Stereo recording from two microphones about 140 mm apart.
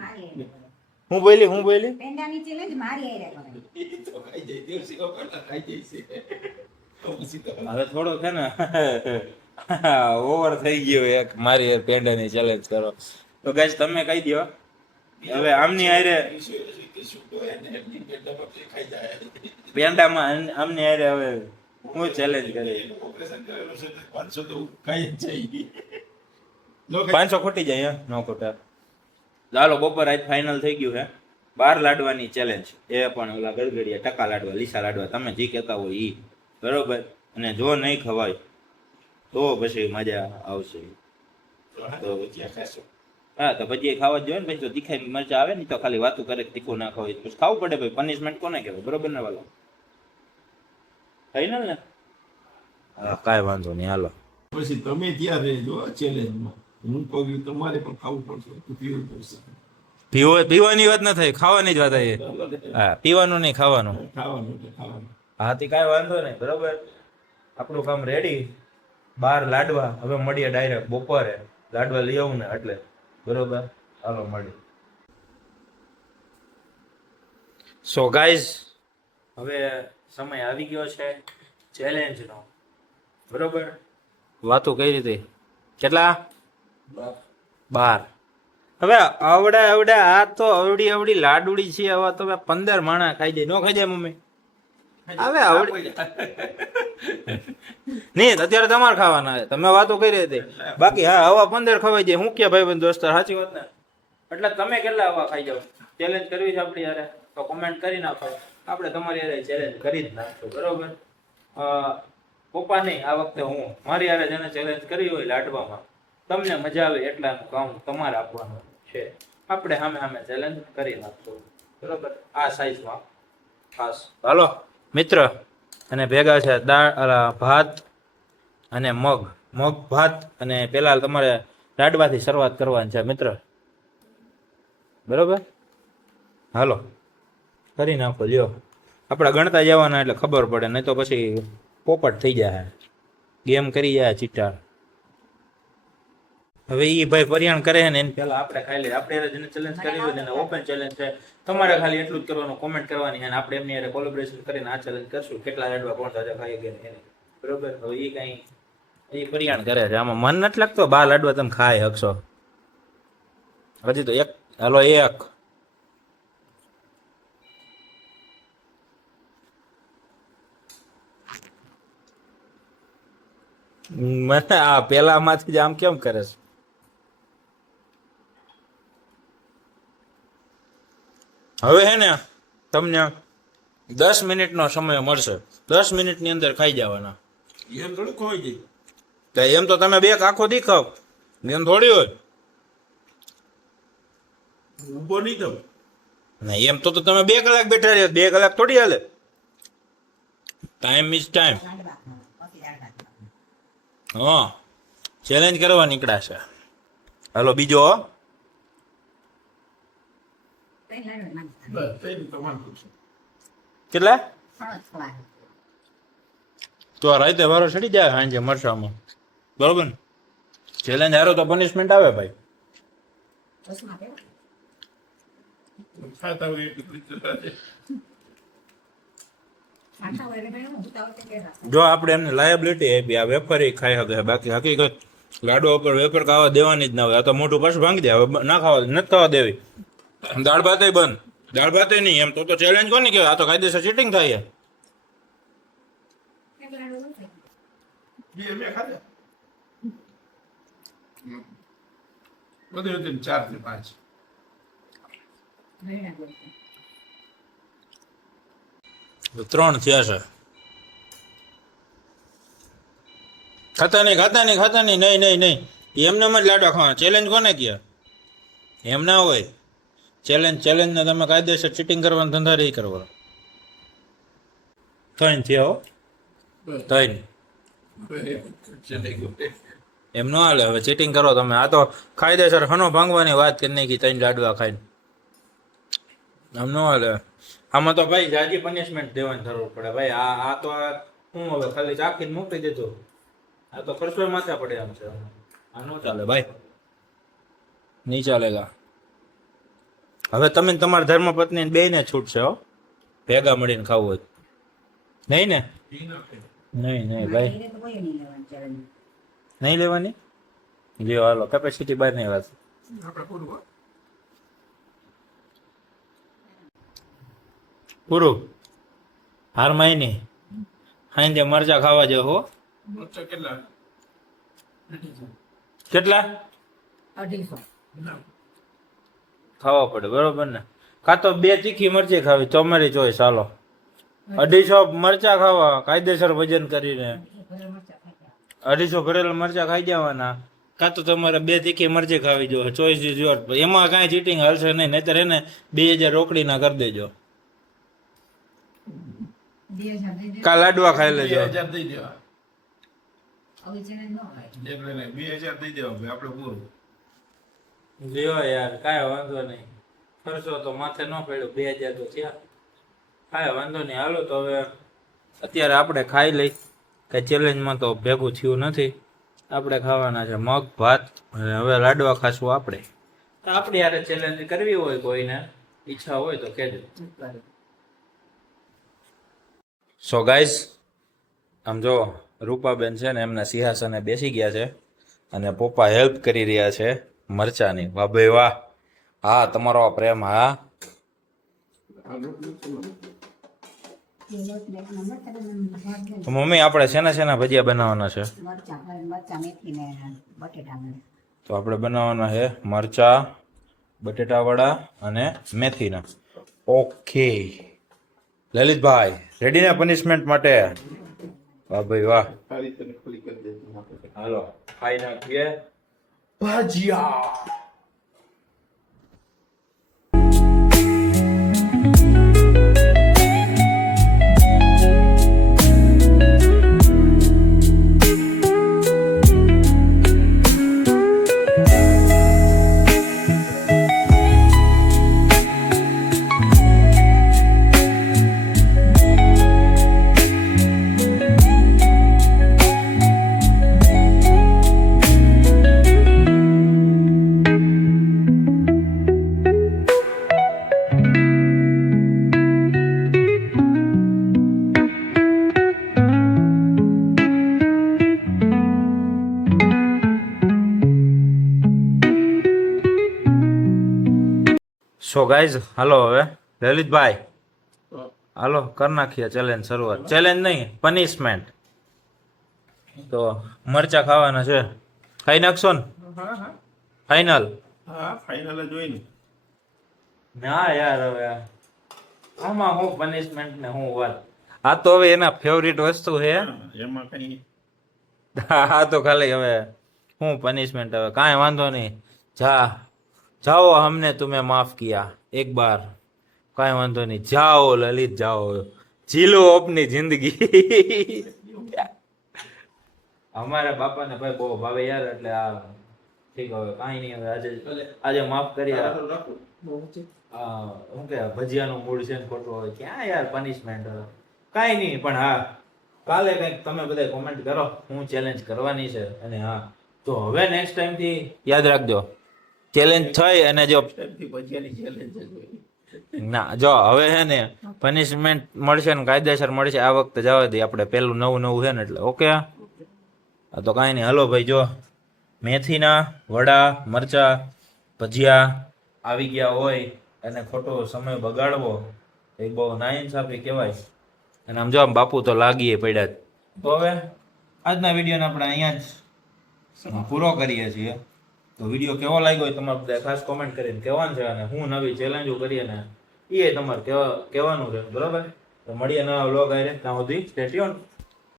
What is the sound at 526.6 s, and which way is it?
Speech, 35° right (ahead or behind).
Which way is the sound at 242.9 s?
45° right (ahead or behind).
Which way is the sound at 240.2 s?
35° right (ahead or behind).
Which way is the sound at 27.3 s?
10° right (ahead or behind).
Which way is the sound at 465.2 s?
10° right (ahead or behind).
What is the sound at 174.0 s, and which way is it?
Speech, 20° right (ahead or behind).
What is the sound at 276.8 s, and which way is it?
A man's voice, 25° right (ahead or behind).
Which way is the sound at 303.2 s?
45° right (ahead or behind).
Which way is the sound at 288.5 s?
10° right (ahead or behind).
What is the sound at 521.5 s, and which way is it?
Speech, 30° right (ahead or behind).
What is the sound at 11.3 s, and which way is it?
Speech, 40° left (ahead or behind).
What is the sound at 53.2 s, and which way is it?
Speech, 15° right (ahead or behind).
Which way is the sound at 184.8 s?
35° right (ahead or behind).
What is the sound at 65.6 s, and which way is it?
Speech, 90° left.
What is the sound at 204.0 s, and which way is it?
Speech, 60° right (ahead or behind).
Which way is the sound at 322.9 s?
Centre (ahead or behind).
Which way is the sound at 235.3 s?
55° right (ahead or behind).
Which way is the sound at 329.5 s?
5° left (ahead or behind).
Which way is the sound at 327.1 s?
5° left (ahead or behind).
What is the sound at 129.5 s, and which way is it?
Speech, 30° right (ahead or behind).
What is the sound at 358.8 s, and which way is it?
Speech, centre (ahead or behind).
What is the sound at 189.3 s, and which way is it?
A man's voice, 25° right (ahead or behind).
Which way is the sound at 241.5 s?
90° right.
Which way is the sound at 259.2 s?
35° right (ahead or behind).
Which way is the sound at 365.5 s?
10° right (ahead or behind).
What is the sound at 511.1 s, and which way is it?
A man's voice, 5° left (ahead or behind).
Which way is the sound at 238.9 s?
5° right (ahead or behind).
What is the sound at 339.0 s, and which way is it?
Speech, 10° left (ahead or behind).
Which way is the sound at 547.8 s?
5° left (ahead or behind).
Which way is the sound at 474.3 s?
10° left (ahead or behind).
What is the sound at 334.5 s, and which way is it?
A man's voice, 20° right (ahead or behind).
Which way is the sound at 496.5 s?
15° right (ahead or behind).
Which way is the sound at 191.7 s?
40° right (ahead or behind).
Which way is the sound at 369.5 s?
30° left (ahead or behind).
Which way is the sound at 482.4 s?
Centre (ahead or behind).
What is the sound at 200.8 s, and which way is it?
Speech, 50° right (ahead or behind).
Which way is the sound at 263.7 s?
25° right (ahead or behind).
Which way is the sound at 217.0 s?
30° right (ahead or behind).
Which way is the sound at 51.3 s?
15° left (ahead or behind).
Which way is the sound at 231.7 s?
20° right (ahead or behind).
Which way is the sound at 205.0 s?
30° right (ahead or behind).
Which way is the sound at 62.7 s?
60° right (ahead or behind).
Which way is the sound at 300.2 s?
30° right (ahead or behind).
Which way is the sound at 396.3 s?
Centre (ahead or behind).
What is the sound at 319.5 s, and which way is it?
A man's voice, 35° right (ahead or behind).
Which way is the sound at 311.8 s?
25° right (ahead or behind).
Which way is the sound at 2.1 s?
5° left (ahead or behind).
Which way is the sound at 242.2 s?
75° right (ahead or behind).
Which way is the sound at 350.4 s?
25° right (ahead or behind).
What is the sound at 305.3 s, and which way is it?
A man's voice, 40° left (ahead or behind).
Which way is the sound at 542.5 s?
5° left (ahead or behind).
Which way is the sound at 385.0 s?
25° right (ahead or behind).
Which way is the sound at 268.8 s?
40° right (ahead or behind).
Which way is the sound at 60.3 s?
85° right.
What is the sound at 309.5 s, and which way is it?
Speech, 25° left (ahead or behind).